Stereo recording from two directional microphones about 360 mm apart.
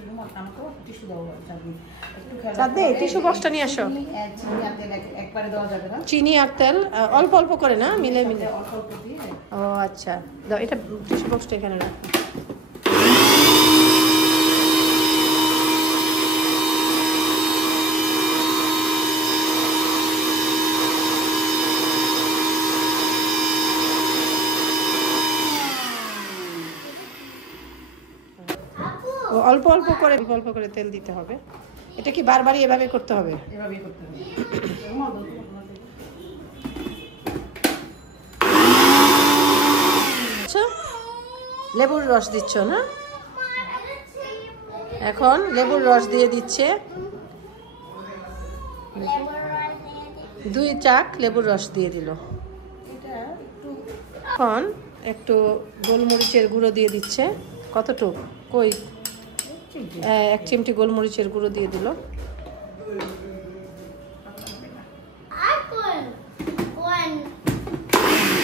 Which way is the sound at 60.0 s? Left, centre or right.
Centre.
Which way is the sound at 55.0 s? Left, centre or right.
Centre.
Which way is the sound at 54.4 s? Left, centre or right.
Centre.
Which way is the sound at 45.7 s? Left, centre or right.
Centre.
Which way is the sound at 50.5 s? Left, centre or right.
Centre.